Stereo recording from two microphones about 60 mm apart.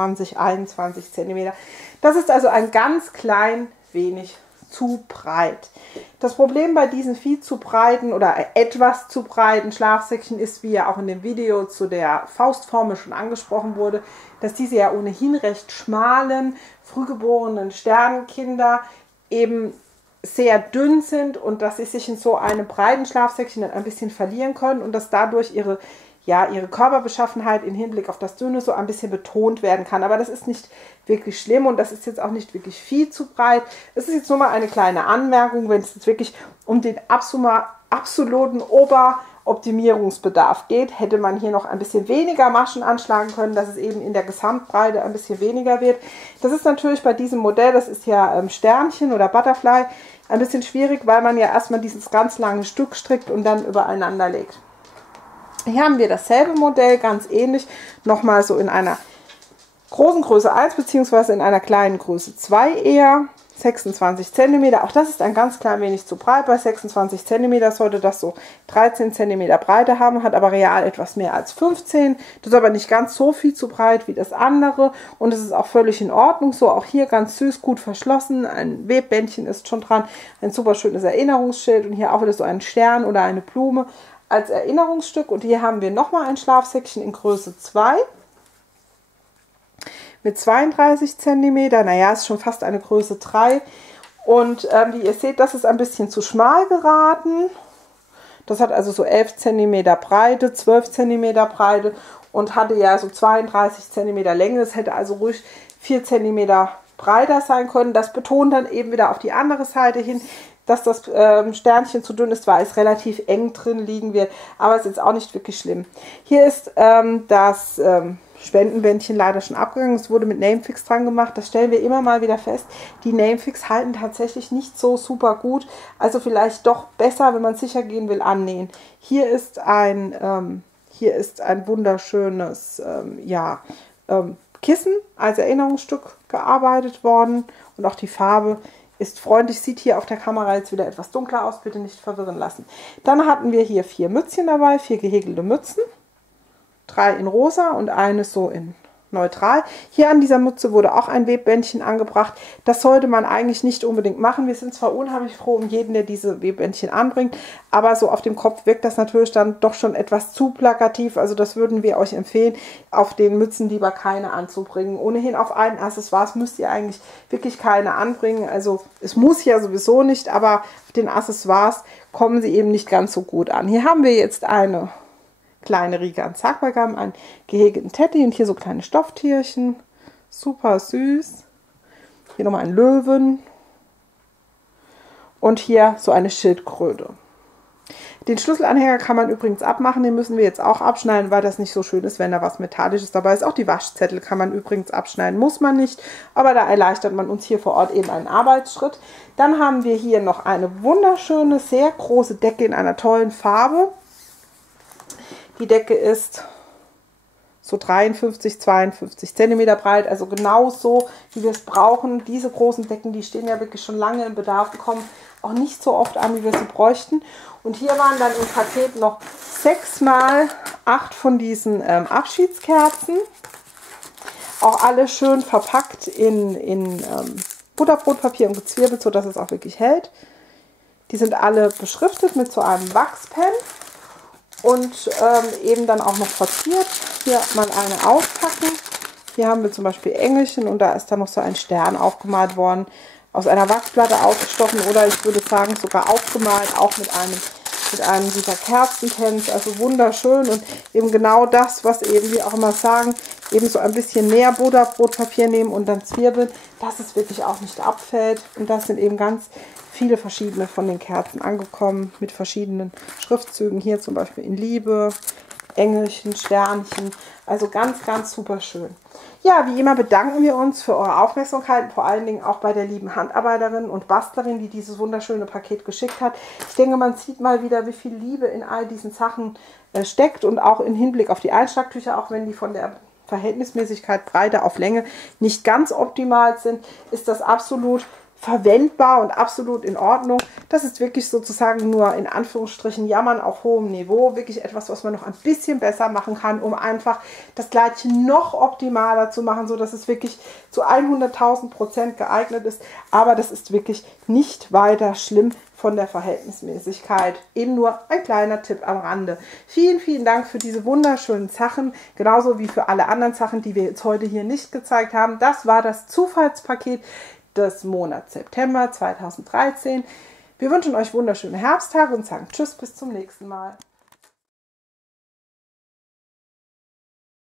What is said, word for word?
zwanzig, einundzwanzig Zentimeter. Das ist also ein ganz klein wenig zu breit. Das Problem bei diesen viel zu breiten oder etwas zu breiten Schlafsäckchen ist, wie ja auch in dem Video zu der Faustformel schon angesprochen wurde, dass diese ja ohnehin recht schmalen, frühgeborenen Sternenkinder eben sehr dünn sind und dass sie sich in so einem breiten Schlafsäckchen dann ein bisschen verlieren können und dass dadurch ihre, ja, ihre Körperbeschaffenheit im Hinblick auf das Dünne so ein bisschen betont werden kann. Aber das ist nicht wirklich schlimm und das ist jetzt auch nicht wirklich viel zu breit. Es ist jetzt nur mal eine kleine Anmerkung, wenn es jetzt wirklich um den absoluten Oberoptimierungsbedarf geht, hätte man hier noch ein bisschen weniger Maschen anschlagen können, dass es eben in der Gesamtbreite ein bisschen weniger wird. Das ist natürlich bei diesem Modell, das ist ja ähm, Sternchen oder Butterfly, ein bisschen schwierig, weil man ja erstmal dieses ganz lange Stück strickt und dann übereinander legt. Hier haben wir dasselbe Modell, ganz ähnlich, nochmal so in einer großen Größe eins bzw. in einer kleinen Größe zwei eher, sechsundzwanzig Zentimeter. Auch das ist ein ganz klein wenig zu breit. Bei sechsundzwanzig Zentimeter sollte das so dreizehn Zentimeter Breite haben, hat aber real etwas mehr als fünfzehn. Das ist aber nicht ganz so viel zu breit wie das andere und es ist auch völlig in Ordnung so. Auch hier ganz süß, gut verschlossen. Ein Webbändchen ist schon dran, ein super schönes Erinnerungsschild und hier auch wieder so ein Stern oder eine Blume als Erinnerungsstück. Und hier haben wir nochmal ein Schlafsäckchen in Größe zwei. Mit zweiunddreißig Zentimeter, naja, ist schon fast eine Größe drei. Und ähm, wie ihr seht, das ist ein bisschen zu schmal geraten. Das hat also so elf Zentimeter Breite, zwölf Zentimeter Breite und hatte ja so zweiunddreißig Zentimeter Länge. Das hätte also ruhig vier Zentimeter breiter sein können. Das betont dann eben wieder auf die andere Seite hin, dass das ähm, Sternchen zu dünn ist, weil es relativ eng drin liegen wird. Aber es ist jetzt auch nicht wirklich schlimm. Hier ist ähm, das Ähm, Spendenbändchen leider schon abgegangen. Es wurde mit Namefix dran gemacht. Das stellen wir immer mal wieder fest. Die Namefix halten tatsächlich nicht so super gut. Also vielleicht doch besser, wenn man sicher gehen will, annähen. Hier ist ein, ähm, hier ist ein wunderschönes ähm, ja, ähm, Kissen als Erinnerungsstück gearbeitet worden. Und auch die Farbe ist freundlich. Sieht hier auf der Kamera jetzt wieder etwas dunkler aus. Bitte nicht verwirren lassen. Dann hatten wir hier vier Mützchen dabei. Vier gehäkelte Mützen. Drei in rosa und eines so in neutral. Hier an dieser Mütze wurde auch ein Webbändchen angebracht. Das sollte man eigentlich nicht unbedingt machen. Wir sind zwar unheimlich froh um jeden, der diese Webbändchen anbringt, aber so auf dem Kopf wirkt das natürlich dann doch schon etwas zu plakativ. Also das würden wir euch empfehlen, auf den Mützen lieber keine anzubringen. Ohnehin auf allen Accessoires müsst ihr eigentlich wirklich keine anbringen. Also es muss ja sowieso nicht, aber auf den Accessoires kommen sie eben nicht ganz so gut an. Hier haben wir jetzt eine kleine Riege an Zagbeigaben, einen gehäkelten Teddy und hier so kleine Stofftierchen. Super süß. Hier nochmal ein Löwen. Und hier so eine Schildkröte. Den Schlüsselanhänger kann man übrigens abmachen, den müssen wir jetzt auch abschneiden, weil das nicht so schön ist, wenn da was Metallisches dabei ist. Auch die Waschzettel kann man übrigens abschneiden, muss man nicht, aber da erleichtert man uns hier vor Ort eben einen Arbeitsschritt. Dann haben wir hier noch eine wunderschöne, sehr große Decke in einer tollen Farbe. Die Decke ist so dreiundfünfzig, zweiundfünfzig Zentimeter breit, also genau so, wie wir es brauchen. Diese großen Decken, die stehen ja wirklich schon lange im Bedarf, kommen auch nicht so oft an, wie wir sie bräuchten. Und hier waren dann im Paket noch sechs mal acht von diesen ähm, Abschiedskerzen. Auch alle schön verpackt in, in ähm, Butterbrotpapier und gezwirbelt, sodass es auch wirklich hält. Die sind alle beschriftet mit so einem Wachspen und ähm, eben dann auch noch verziert. Hier mal eine auspacken. Hier haben wir zum Beispiel Engelchen und da ist dann noch so ein Stern aufgemalt worden. Aus einer Wachsplatte ausgestochen oder ich würde sagen sogar aufgemalt, auch mit einem, mit einem dieser Kerzentens, also wunderschön und eben genau das, was eben wir auch immer sagen, eben so ein bisschen mehr Butterbrotpapier nehmen und dann zwirbeln, dass es wirklich auch nicht abfällt und das sind eben ganz viele verschiedene von den Kerzen angekommen mit verschiedenen Schriftzügen, hier zum Beispiel in Liebe, Engelchen, Sternchen, also ganz, ganz super schön. Ja, wie immer bedanken wir uns für eure Aufmerksamkeit, vor allen Dingen auch bei der lieben Handarbeiterin und Bastlerin, die dieses wunderschöne Paket geschickt hat. Ich denke, man sieht mal wieder, wie viel Liebe in all diesen Sachen äh, steckt und auch im Hinblick auf die Einschlagtücher, auch wenn die von der Verhältnismäßigkeit Breite auf Länge nicht ganz optimal sind, ist das absolut verwendbar und absolut in Ordnung. Das ist wirklich sozusagen nur in Anführungsstrichen Jammern auf hohem Niveau. Wirklich etwas, was man noch ein bisschen besser machen kann, um einfach das Kleidchen noch optimaler zu machen, so dass es wirklich zu hunderttausend Prozent geeignet ist. Aber das ist wirklich nicht weiter schlimm von der Verhältnismäßigkeit. Eben nur ein kleiner Tipp am Rande. Vielen, vielen Dank für diese wunderschönen Sachen, genauso wie für alle anderen Sachen, die wir jetzt heute hier nicht gezeigt haben. Das war das Zufallspaket des Monats September zweitausenddreizehn. Wir wünschen euch wunderschöne Herbsttage und sagen Tschüss, bis zum nächsten Mal.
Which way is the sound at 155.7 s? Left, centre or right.
Left.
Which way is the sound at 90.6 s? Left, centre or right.
Left.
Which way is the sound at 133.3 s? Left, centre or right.
Left.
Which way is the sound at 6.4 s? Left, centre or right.
Left.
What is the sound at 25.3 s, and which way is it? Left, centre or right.
Speech, centre.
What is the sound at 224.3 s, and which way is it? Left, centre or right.
Crumpling, centre.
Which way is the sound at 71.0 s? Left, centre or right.
Left.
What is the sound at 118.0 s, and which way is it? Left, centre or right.
Speech, left.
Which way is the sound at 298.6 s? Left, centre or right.
Left.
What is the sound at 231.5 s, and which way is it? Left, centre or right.
Speech, centre.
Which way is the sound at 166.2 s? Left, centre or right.
Centre.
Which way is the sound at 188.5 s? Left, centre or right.
Left.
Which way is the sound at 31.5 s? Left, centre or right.
Left.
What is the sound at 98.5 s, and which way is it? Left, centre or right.
Speech, left.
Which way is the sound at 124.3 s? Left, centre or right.
Centre.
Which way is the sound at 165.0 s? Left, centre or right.
Left.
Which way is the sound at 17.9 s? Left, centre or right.
Left.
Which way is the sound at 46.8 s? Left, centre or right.
Centre.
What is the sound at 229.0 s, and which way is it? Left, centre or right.
Speech, left.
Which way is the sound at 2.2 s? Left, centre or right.
Left.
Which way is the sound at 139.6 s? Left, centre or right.
Left.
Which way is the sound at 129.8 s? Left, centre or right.
Left.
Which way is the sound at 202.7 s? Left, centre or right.
Left.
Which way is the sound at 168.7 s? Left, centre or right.
Left.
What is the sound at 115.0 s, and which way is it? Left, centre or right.
Speech, centre.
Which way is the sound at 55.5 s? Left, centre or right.
Centre.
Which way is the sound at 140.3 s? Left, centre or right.
Centre.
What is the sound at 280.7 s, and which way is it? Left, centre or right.
Speech, centre.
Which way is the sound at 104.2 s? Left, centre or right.
Left.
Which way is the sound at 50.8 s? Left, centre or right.
Left.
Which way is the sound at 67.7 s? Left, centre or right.
Left.